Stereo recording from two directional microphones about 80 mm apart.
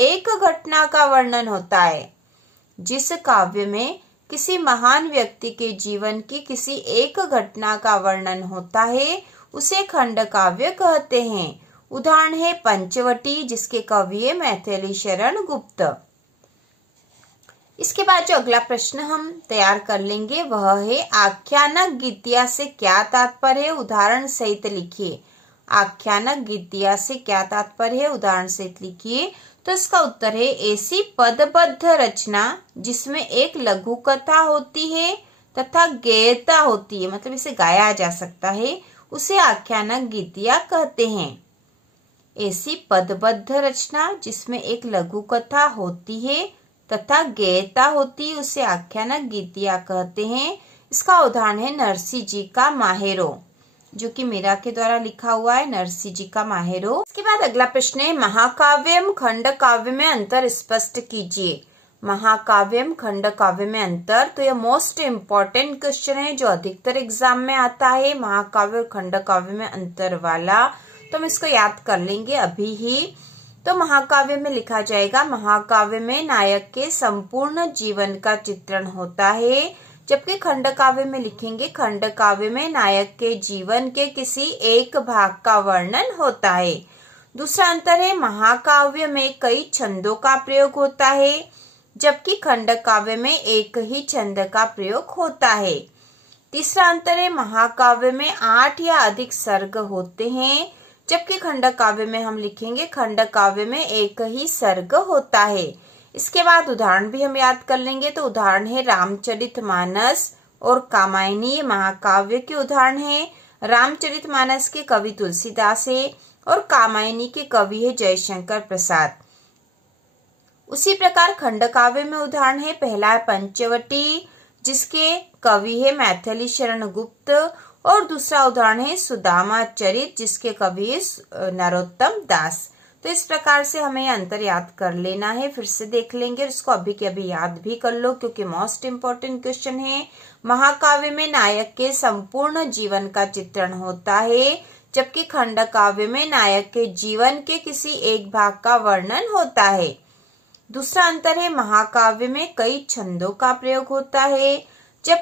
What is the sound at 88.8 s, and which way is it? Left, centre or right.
A woman's voice, right.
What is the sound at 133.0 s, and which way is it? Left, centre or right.
A woman's voice, right.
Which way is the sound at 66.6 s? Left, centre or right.
Right.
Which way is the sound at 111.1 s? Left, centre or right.
Right.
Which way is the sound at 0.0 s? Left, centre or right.
Right.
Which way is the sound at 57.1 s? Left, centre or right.
Right.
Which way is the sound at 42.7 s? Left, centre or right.
Right.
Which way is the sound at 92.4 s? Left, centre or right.
Right.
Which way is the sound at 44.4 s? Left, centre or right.
Right.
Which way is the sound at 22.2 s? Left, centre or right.
Right.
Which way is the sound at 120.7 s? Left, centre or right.
Right.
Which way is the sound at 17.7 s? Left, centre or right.
Right.